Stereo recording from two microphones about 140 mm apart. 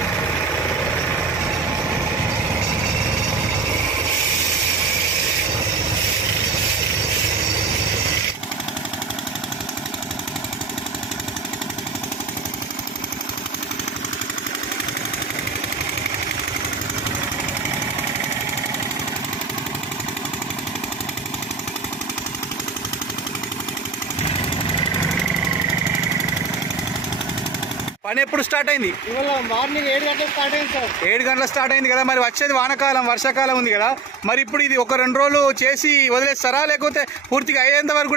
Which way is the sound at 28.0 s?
10° left (ahead or behind).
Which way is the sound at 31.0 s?
20° left (ahead or behind).